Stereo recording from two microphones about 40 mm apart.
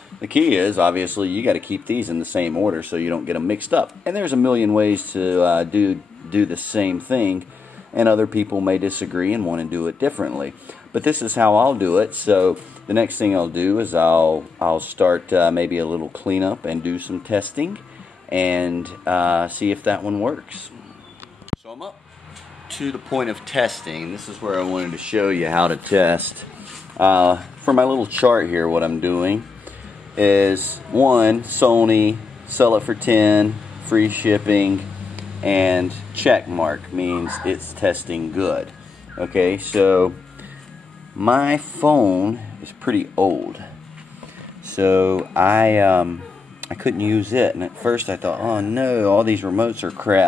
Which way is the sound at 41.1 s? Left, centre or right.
Right.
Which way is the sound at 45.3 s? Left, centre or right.
Right.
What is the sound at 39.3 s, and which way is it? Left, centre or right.
Speech, right.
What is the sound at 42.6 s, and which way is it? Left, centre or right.
Speech, right.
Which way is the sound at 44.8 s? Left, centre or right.
Right.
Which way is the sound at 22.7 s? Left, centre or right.
Centre.